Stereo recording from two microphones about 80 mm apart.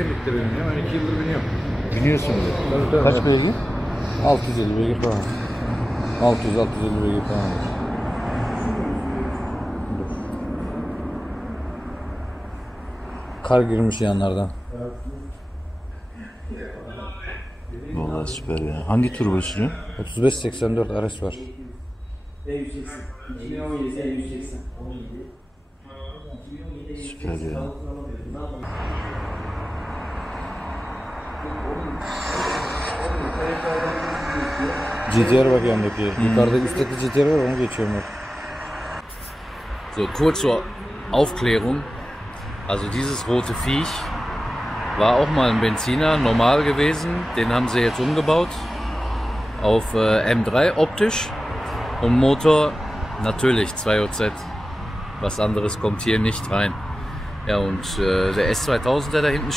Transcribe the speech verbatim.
Bitti benim ya, ben iki yıldır biniyorum. Biniyorsunuz. Tabii, tabii. Kaç beygir? altı yüz elli beygir falan. altı yüz altı yüz elli beygir falan. Kar girmiş yanlardan. Vallahi süper ya. Hangi turbo sürüyor? otuz beş seksen dört R S var. Süper ya. G T R bak yandaki. Hmm. Yukarıda üstteki G T R var, onu geçiyorum bak. So, kurz zur Aufklärung. Also dieses rote Viech war auch mal ein Benziner, normal gewesen. Den haben sie jetzt umgebaut auf äh, M drei optisch. Und Motor natürlich zwei O Z. Was anderes kommt hier nicht rein. Ja, und äh, der S zweitausend, der da hinten steht,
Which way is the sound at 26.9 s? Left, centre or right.
Centre.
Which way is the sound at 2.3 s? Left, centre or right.
Centre.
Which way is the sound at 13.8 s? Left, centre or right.
Left.